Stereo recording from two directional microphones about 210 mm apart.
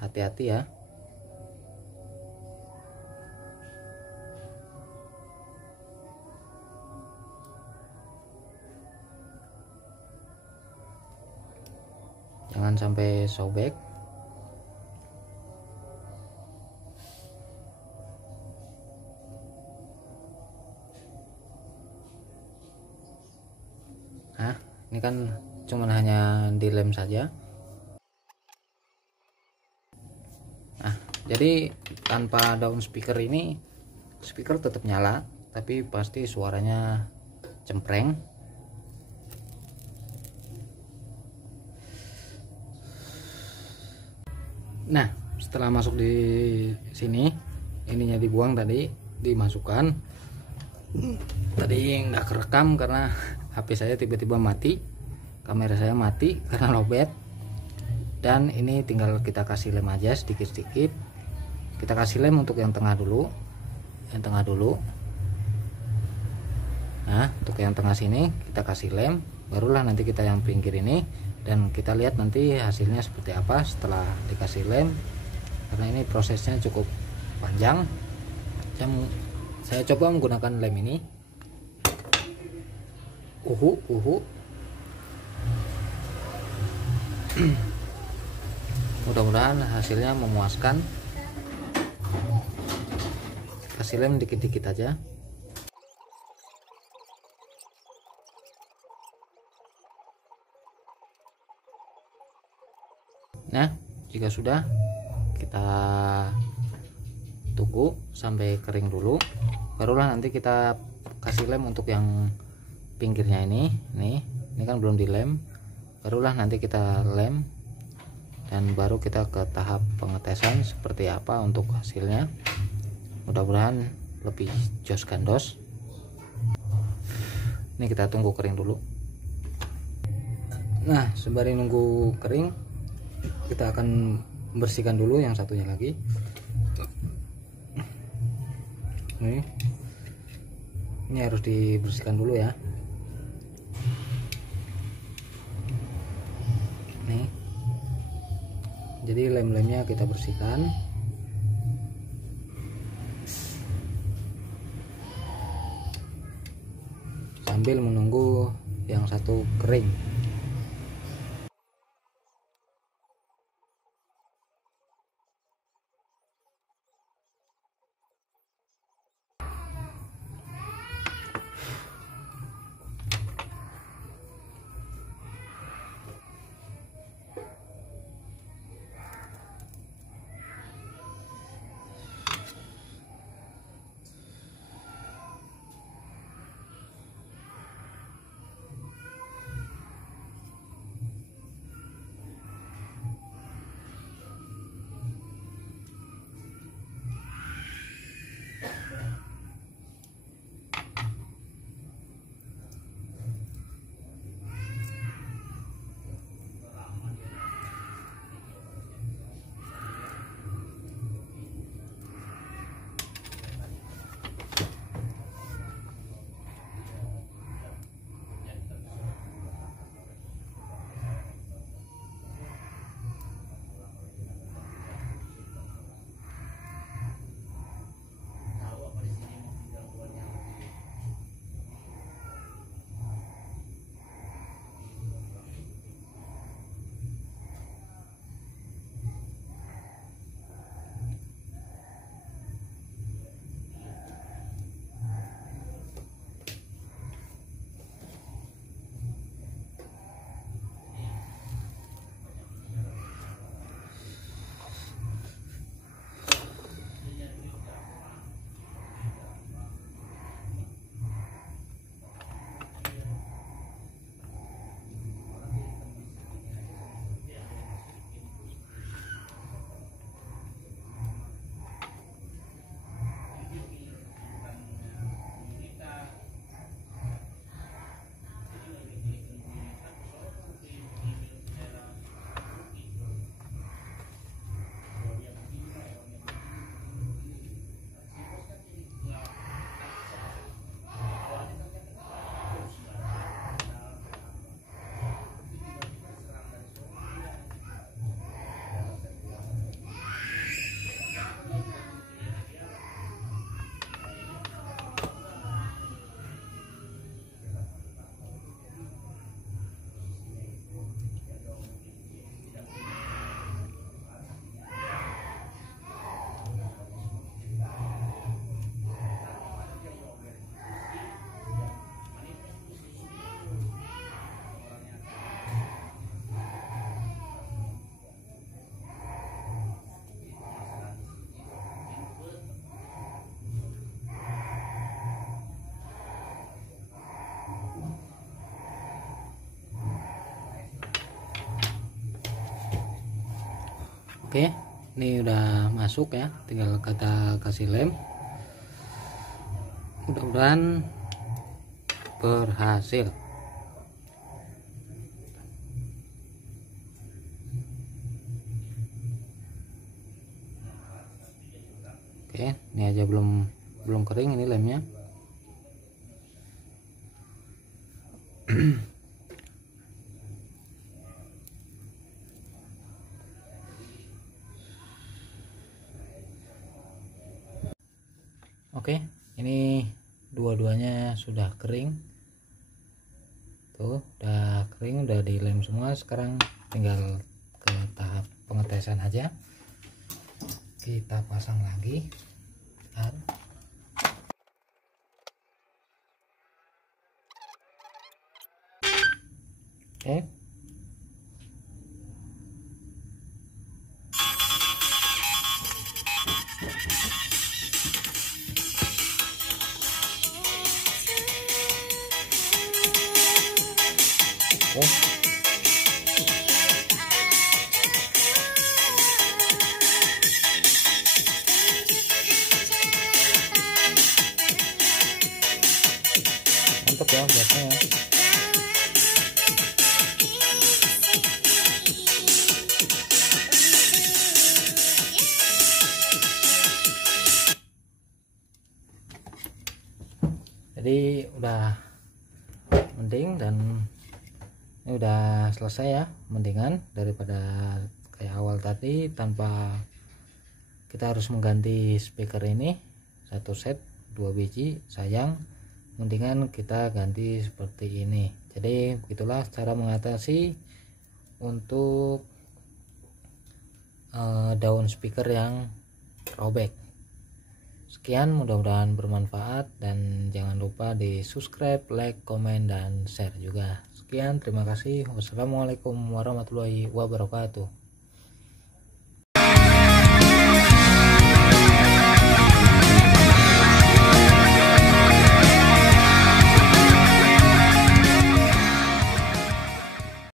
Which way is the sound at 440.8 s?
35° right (ahead or behind).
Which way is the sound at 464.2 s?
45° right (ahead or behind).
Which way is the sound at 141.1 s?
45° right (ahead or behind).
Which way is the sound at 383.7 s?
40° right (ahead or behind).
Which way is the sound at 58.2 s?
55° right (ahead or behind).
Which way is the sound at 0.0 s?
45° right (ahead or behind).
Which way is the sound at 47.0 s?
55° right (ahead or behind).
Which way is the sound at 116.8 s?
55° right (ahead or behind).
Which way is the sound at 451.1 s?
45° right (ahead or behind).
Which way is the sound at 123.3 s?
55° right (ahead or behind).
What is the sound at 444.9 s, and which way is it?
Speech, 45° right (ahead or behind).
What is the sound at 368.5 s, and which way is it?
Throat clearing, 55° right (ahead or behind).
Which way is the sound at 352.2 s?
55° right (ahead or behind).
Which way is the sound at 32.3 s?
50° right (ahead or behind).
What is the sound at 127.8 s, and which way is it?
Speech, 50° right (ahead or behind).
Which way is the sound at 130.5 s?
50° right (ahead or behind).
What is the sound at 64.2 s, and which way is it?
Speech, 50° right (ahead or behind).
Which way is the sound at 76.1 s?
55° right (ahead or behind).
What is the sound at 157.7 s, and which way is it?
Speech, 45° right (ahead or behind).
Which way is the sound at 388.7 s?
40° right (ahead or behind).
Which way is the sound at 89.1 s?
50° right (ahead or behind).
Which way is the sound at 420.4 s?
5° right (ahead or behind).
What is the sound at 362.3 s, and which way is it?
Speech, 55° right (ahead or behind).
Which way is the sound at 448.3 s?
45° right (ahead or behind).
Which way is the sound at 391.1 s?
30° right (ahead or behind).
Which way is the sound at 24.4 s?
45° right (ahead or behind).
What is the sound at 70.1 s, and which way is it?
Speech, 55° right (ahead or behind).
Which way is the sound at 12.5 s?
45° right (ahead or behind).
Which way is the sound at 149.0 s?
45° right (ahead or behind).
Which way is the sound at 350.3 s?
50° right (ahead or behind).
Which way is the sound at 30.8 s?
50° right (ahead or behind).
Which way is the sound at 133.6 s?
45° right (ahead or behind).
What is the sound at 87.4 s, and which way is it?
A man's voice, 50° right (ahead or behind).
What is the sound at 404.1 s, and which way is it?
Music, centre (ahead or behind).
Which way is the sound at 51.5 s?
45° right (ahead or behind).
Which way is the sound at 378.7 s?
40° right (ahead or behind).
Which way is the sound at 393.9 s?
25° left (ahead or behind).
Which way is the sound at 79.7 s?
45° right (ahead or behind).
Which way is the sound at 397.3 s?
5° right (ahead or behind).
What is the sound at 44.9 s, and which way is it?
Speech, 50° right (ahead or behind).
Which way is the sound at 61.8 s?
55° right (ahead or behind).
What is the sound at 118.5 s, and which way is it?
Speech, 55° right (ahead or behind).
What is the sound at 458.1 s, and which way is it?
Speech, 45° right (ahead or behind).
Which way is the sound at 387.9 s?
40° right (ahead or behind).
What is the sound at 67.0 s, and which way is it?
Speech, 50° right (ahead or behind).